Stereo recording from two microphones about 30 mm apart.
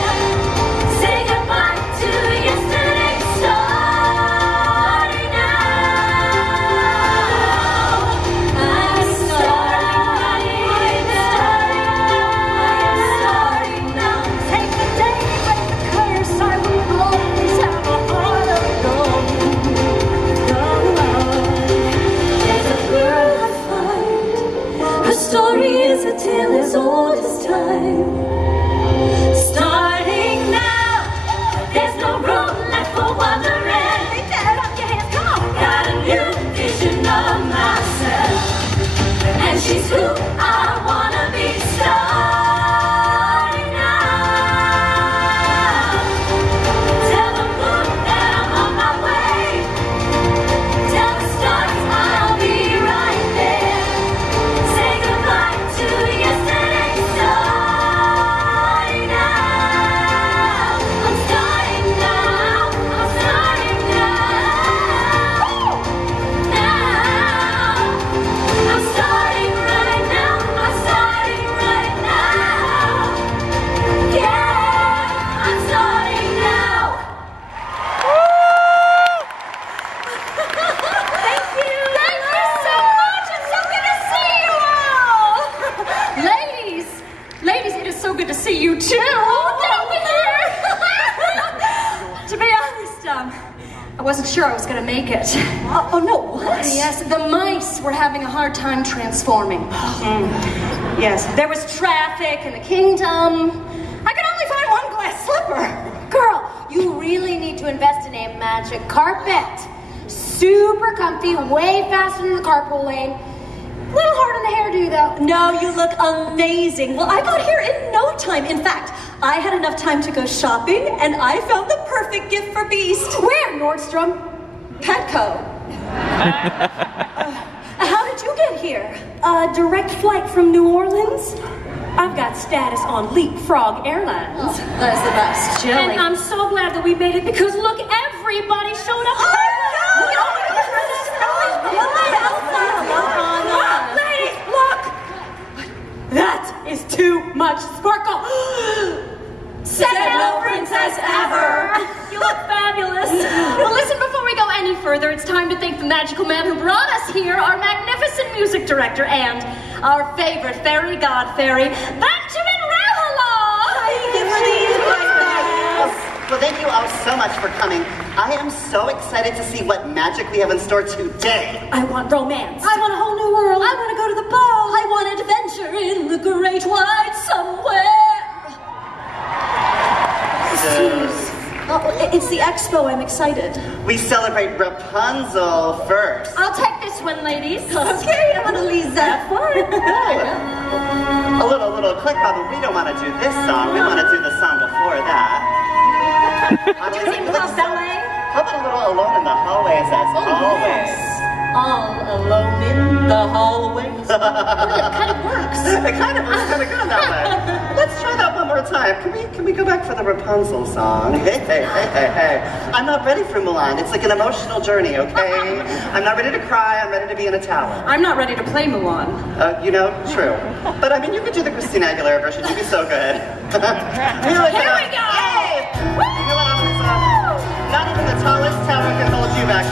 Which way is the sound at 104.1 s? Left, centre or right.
Left.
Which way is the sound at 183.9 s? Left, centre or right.
Centre.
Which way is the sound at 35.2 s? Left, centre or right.
Centre.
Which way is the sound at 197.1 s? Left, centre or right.
Centre.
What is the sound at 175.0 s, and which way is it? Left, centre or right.
A woman's voice, centre.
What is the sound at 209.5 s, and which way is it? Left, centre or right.
A woman's voice, centre.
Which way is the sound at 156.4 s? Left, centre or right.
Centre.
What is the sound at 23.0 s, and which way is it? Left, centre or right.
Music, centre.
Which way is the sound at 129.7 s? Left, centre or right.
Centre.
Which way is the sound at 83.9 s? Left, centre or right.
Centre.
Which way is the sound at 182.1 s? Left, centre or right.
Centre.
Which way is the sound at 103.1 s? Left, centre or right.
Centre.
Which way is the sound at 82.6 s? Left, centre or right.
Centre.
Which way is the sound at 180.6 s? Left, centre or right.
Centre.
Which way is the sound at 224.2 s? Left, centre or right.
Centre.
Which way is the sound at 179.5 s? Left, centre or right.
Centre.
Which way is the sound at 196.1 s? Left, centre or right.
Centre.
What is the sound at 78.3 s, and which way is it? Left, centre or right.
Run, centre.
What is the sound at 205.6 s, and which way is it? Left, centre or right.
A man's voice, centre.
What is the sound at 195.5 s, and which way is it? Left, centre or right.
Music, left.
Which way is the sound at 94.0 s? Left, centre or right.
Left.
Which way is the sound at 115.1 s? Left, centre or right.
Centre.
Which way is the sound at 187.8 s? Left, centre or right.
Centre.